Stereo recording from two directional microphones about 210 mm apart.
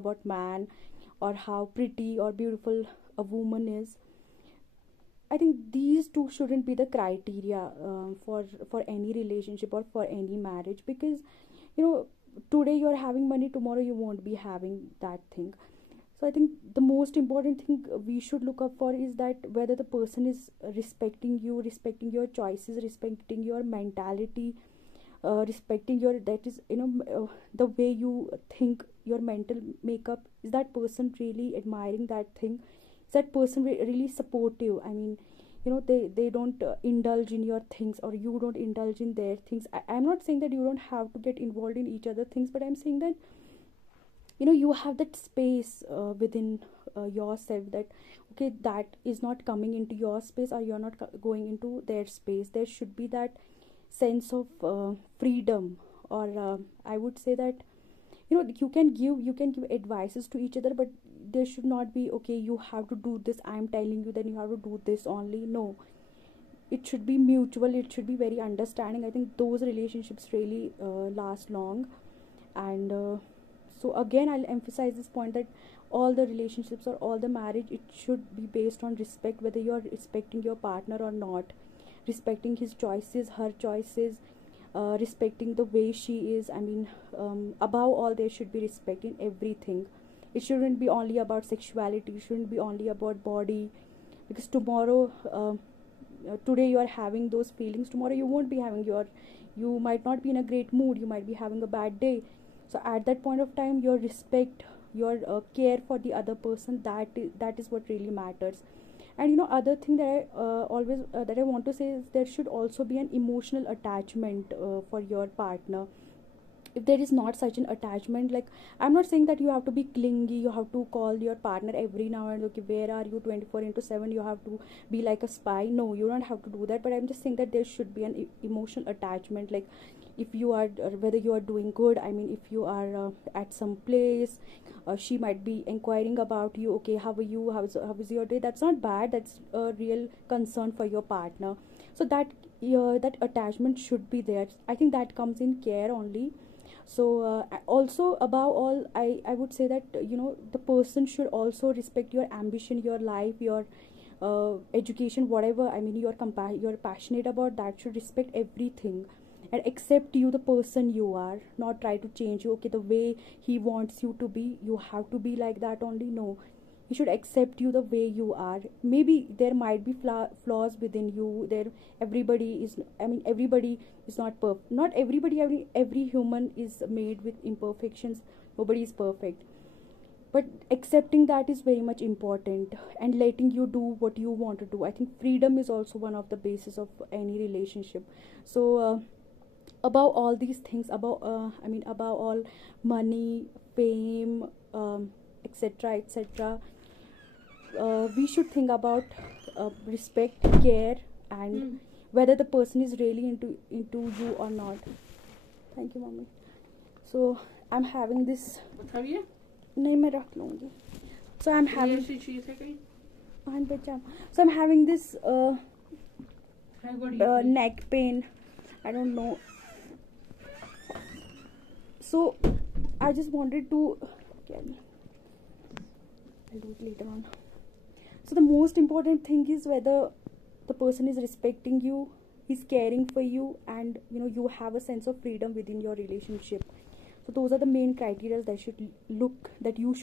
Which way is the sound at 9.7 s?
20° right (ahead or behind).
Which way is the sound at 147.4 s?
10° right (ahead or behind).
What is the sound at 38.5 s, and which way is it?
Speech, 10° right (ahead or behind).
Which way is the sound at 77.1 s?
20° right (ahead or behind).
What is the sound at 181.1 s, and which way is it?
A woman's voice, 15° right (ahead or behind).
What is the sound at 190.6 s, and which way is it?
A woman's voice, 15° right (ahead or behind).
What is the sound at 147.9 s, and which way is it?
Speech, 25° right (ahead or behind).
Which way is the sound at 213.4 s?
15° right (ahead or behind).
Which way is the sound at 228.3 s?
15° right (ahead or behind).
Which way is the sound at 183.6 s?
20° right (ahead or behind).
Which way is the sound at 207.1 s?
15° right (ahead or behind).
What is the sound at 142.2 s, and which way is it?
A woman's voice, 10° right (ahead or behind).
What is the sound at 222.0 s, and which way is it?
Speech, 15° right (ahead or behind).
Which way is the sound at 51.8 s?
10° right (ahead or behind).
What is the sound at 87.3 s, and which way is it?
A woman's voice, 25° right (ahead or behind).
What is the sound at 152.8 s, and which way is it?
A woman's voice, 15° right (ahead or behind).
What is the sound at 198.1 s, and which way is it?
A woman's voice, 10° right (ahead or behind).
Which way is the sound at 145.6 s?
10° right (ahead or behind).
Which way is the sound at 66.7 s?
10° right (ahead or behind).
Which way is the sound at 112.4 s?
20° right (ahead or behind).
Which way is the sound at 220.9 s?
10° right (ahead or behind).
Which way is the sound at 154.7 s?
10° right (ahead or behind).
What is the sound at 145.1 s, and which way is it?
Speech, 20° right (ahead or behind).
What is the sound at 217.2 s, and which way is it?
A woman's voice, 15° right (ahead or behind).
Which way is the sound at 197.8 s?
20° right (ahead or behind).